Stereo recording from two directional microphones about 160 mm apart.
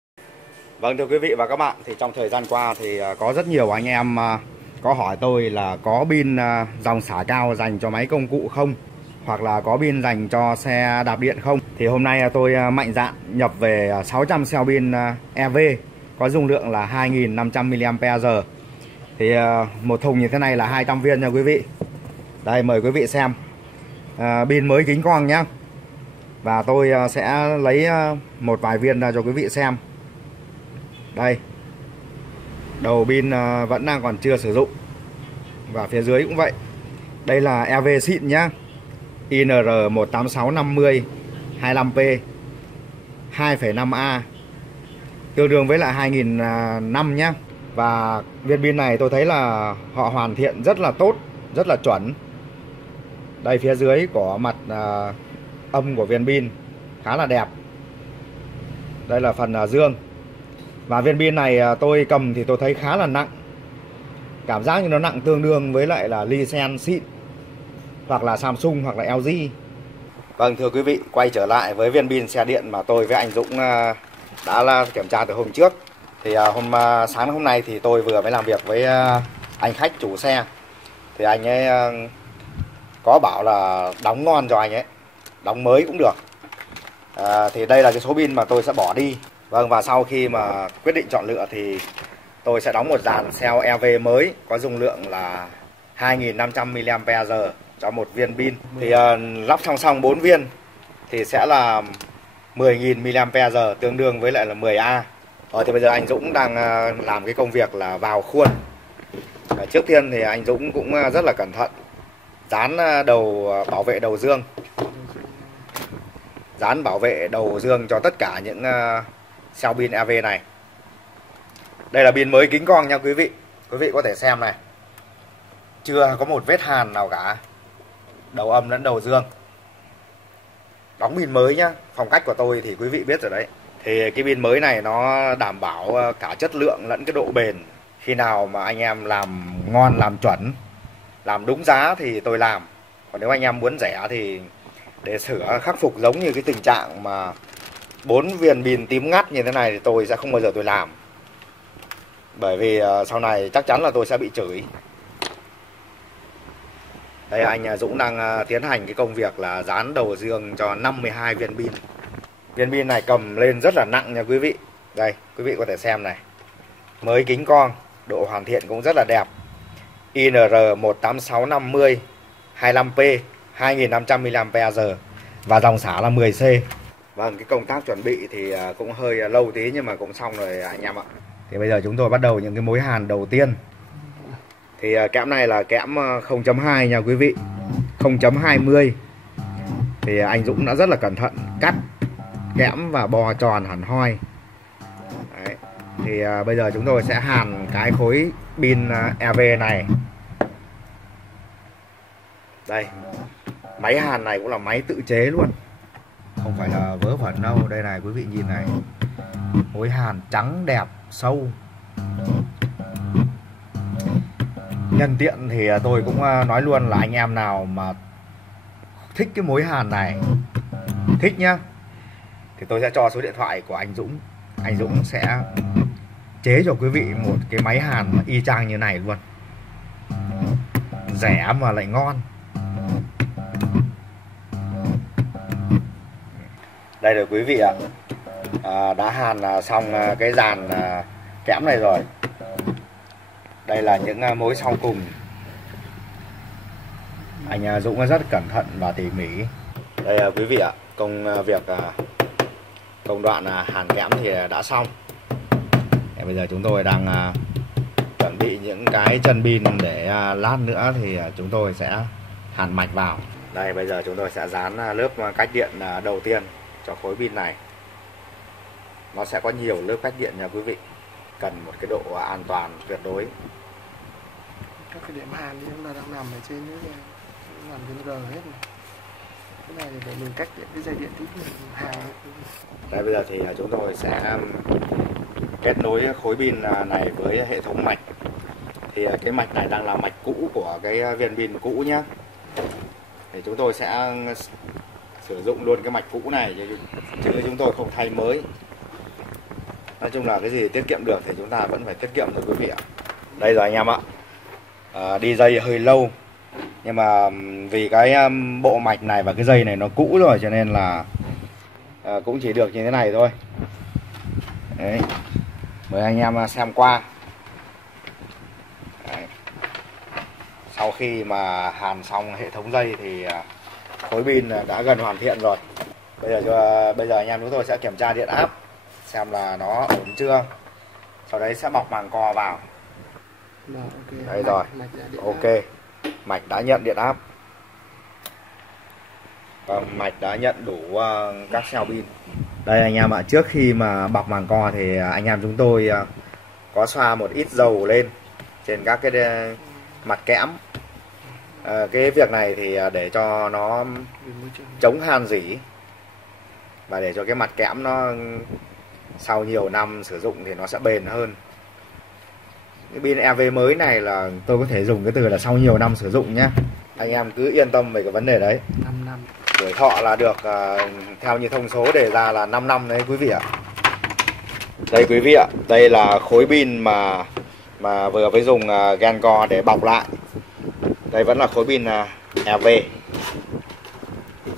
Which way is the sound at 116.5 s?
5° left (ahead or behind).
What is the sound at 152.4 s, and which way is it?
Speech, centre (ahead or behind).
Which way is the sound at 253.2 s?
30° right (ahead or behind).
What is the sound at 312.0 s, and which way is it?
Speech, 10° right (ahead or behind).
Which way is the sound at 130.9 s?
20° left (ahead or behind).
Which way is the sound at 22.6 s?
Centre (ahead or behind).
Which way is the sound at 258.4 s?
30° right (ahead or behind).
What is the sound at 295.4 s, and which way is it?
Speech, 40° left (ahead or behind).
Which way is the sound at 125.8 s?
30° left (ahead or behind).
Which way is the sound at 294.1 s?
35° left (ahead or behind).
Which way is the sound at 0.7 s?
Centre (ahead or behind).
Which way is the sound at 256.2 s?
35° right (ahead or behind).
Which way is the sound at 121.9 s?
5° left (ahead or behind).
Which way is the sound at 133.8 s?
Centre (ahead or behind).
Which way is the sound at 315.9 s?
10° left (ahead or behind).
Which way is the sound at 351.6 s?
25° left (ahead or behind).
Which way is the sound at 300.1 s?
40° left (ahead or behind).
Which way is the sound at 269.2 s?
25° left (ahead or behind).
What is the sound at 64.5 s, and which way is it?
Speech, centre (ahead or behind).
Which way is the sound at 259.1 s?
30° right (ahead or behind).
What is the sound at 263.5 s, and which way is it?
Speech, 15° left (ahead or behind).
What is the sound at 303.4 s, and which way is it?
Speech, 15° left (ahead or behind).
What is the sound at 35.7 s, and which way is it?
Speech, 5° right (ahead or behind).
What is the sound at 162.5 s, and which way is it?
Speech, 10° left (ahead or behind).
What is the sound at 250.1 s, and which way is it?
Speech, 30° right (ahead or behind).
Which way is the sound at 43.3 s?
5° right (ahead or behind).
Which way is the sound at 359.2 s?
25° left (ahead or behind).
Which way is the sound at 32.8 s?
5° right (ahead or behind).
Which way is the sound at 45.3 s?
5° right (ahead or behind).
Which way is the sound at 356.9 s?
25° left (ahead or behind).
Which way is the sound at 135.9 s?
Centre (ahead or behind).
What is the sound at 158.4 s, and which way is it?
Speech, 5° left (ahead or behind).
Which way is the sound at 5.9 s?
10° right (ahead or behind).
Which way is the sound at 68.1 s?
5° right (ahead or behind).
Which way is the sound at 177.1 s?
15° left (ahead or behind).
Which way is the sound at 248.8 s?
10° left (ahead or behind).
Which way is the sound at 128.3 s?
35° left (ahead or behind).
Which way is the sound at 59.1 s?
Centre (ahead or behind).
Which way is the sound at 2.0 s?
30° right (ahead or behind).